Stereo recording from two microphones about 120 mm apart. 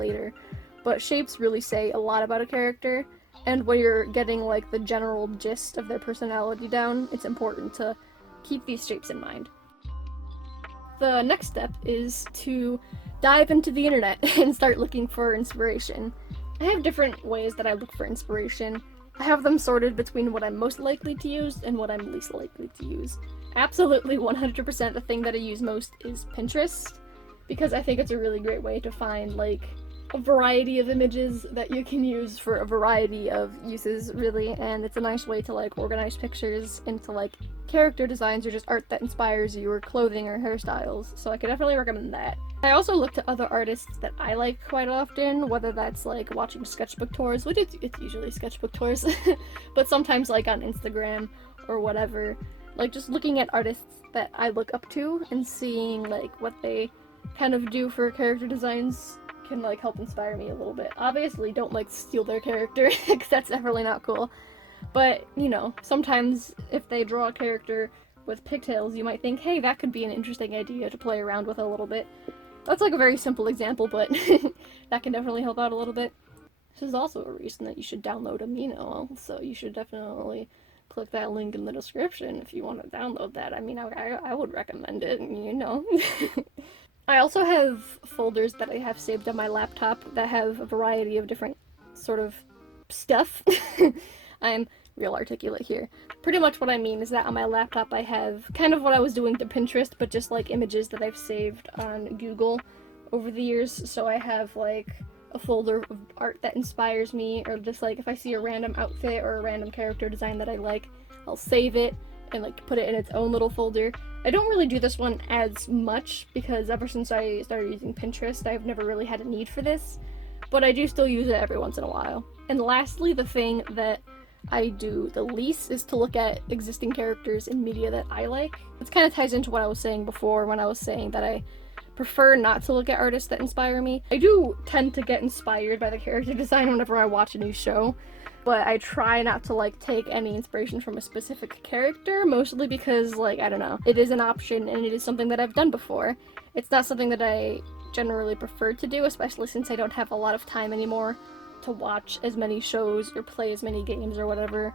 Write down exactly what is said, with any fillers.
later. But shapes really say a lot about a character, and when you're getting like the general gist of their personality down, it's important to keep these shapes in mind. The next step is to dive into the internet and start looking for inspiration. I have different ways that I look for inspiration. I have them sorted between what I'm most likely to use and what I'm least likely to use. Absolutely one hundred percent the thing that I use most is Pinterest, because I think it's a really great way to find like a variety of images that you can use for a variety of uses, really, and it's a nice way to like organize pictures into like character designs or just art that inspires you, or clothing or hairstyles, so I could definitely recommend that. I also look to other artists that I like quite often, whether that's like watching sketchbook tours, which it's, it's usually sketchbook tours, but sometimes like on Instagram or whatever, like just looking at artists that I look up to and seeing like what they kind of do for character designs can like help inspire me a little bit. Obviously don't like steal their character, because that's definitely not cool, but you know, sometimes if they draw a character with pigtails, you might think, hey, that could be an interesting idea to play around with a little bit. That's like a very simple example, but that can definitely help out a little bit. This is also a reason that you should download Amino, so you should definitely click that link in the description if you want to download that. I mean, I, I, I would recommend it, you know. I also have folders that I have saved on my laptop that have a variety of different sort of stuff. I'm real articulate here. Pretty much what I mean is that on my laptop I have kind of what I was doing to Pinterest, but just like images that I've saved on Google over the years. So I have like a folder of art that inspires me, or just like if I see a random outfit or a random character design that I like, I'll save it and like put it in its own little folder. I don't really do this one as much because ever since I started using Pinterest, I've never really had a need for this, but I do still use it every once in a while. And lastly, the thing that I do the least is to look at existing characters in media that I like. This kind of ties into what I was saying before when I was saying that I prefer not to look at artists that inspire me. I do tend to get inspired by the character design whenever I watch a new show, but I try not to like take any inspiration from a specific character, mostly because like, I don't know, it is an option and it is something that I've done before. It's not something that I generally prefer to do, especially since I don't have a lot of time anymore to watch as many shows or play as many games or whatever.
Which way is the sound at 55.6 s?
40° right (ahead or behind).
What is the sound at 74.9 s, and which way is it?
A woman's voice, 50° right (ahead or behind).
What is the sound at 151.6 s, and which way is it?
Speech, 55° right (ahead or behind).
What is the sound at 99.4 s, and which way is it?
Speech, 70° right (ahead or behind).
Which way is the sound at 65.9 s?
50° right (ahead or behind).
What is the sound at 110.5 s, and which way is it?
Speech, 60° right (ahead or behind).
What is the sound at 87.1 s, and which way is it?
Speech, 90° right.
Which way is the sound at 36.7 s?
35° right (ahead or behind).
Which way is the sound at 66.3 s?
45° right (ahead or behind).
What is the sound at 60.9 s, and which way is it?
A woman's voice, 70° right (ahead or behind).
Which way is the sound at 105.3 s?
75° right (ahead or behind).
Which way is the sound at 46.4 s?
60° right (ahead or behind).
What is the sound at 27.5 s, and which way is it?
A woman's voice, 65° right (ahead or behind).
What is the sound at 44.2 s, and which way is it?
Speech, 60° right (ahead or behind).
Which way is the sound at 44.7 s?
50° right (ahead or behind).